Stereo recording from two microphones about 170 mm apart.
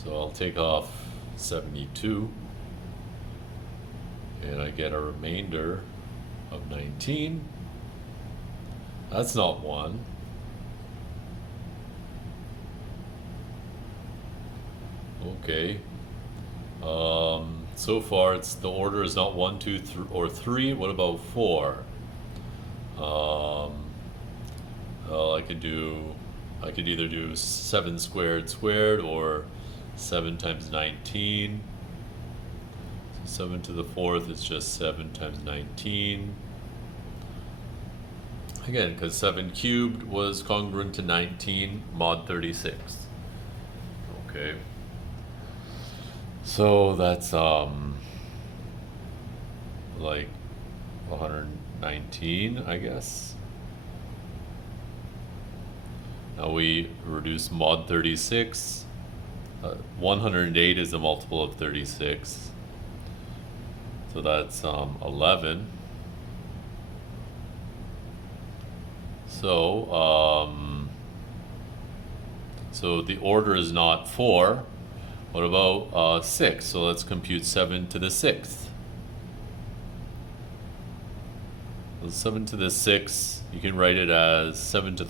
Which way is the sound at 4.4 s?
35° right (ahead or behind).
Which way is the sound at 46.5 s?
40° right (ahead or behind).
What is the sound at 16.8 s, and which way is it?
Speech, 30° right (ahead or behind).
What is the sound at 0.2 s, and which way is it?
Speech, 35° right (ahead or behind).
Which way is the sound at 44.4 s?
10° right (ahead or behind).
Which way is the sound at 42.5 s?
10° right (ahead or behind).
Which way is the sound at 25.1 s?
35° right (ahead or behind).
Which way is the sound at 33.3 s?
40° right (ahead or behind).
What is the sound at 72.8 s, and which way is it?
Speech, 40° right (ahead or behind).